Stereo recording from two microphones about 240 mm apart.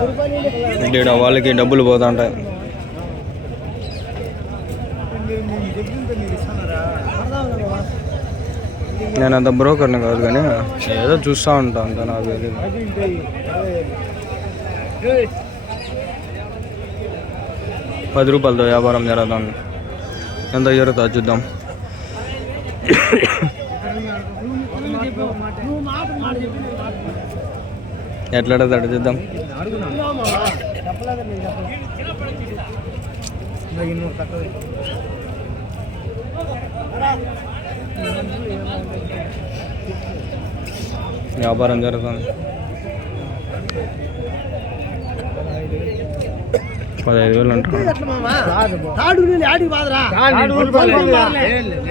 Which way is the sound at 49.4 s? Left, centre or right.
Centre.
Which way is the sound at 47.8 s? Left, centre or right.
Centre.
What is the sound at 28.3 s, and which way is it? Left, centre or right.
A man's voice, centre.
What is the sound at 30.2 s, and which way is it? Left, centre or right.
Speech, right.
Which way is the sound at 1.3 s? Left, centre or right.
Centre.